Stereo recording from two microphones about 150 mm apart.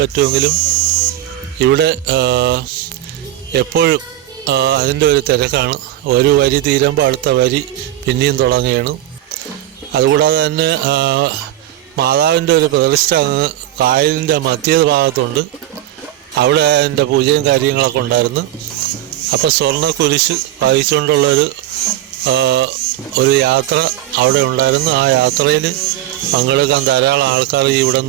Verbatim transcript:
പറ്റുമെങ്കിലും ഇവിടെ എപ്പോഴും അതിൻ്റെ ഒരു തിരക്കാണ്. ഒരു വരി തീരുമ്പോൾ അടുത്ത വരി പിന്നെയും തുടങ്ങുകയാണ്. അതുകൂടാതെ തന്നെ മാതാവിൻ്റെ ഒരു പ്രതിഷ്ഠ അങ്ങ് കായലിൻ്റെ മധ്യ ഭാഗത്തുണ്ട്. അവിടെ അതിൻ്റെ പൂജയും കാര്യങ്ങളൊക്കെ ഉണ്ടായിരുന്നു. അപ്പോൾ സ്വർണ്ണ കുരിശ് വഹിച്ചുകൊണ്ടുള്ളൊരു ഒരു യാത്ര അവിടെ ഉണ്ടായിരുന്നു. ആ യാത്രയിൽ പങ്കെടുക്കാൻ ധാരാളം ആൾക്കാർ ഇവിടെ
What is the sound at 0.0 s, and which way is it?
Speech, 90° right.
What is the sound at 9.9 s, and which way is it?
Speech, 90° right.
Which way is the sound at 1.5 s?
90° right.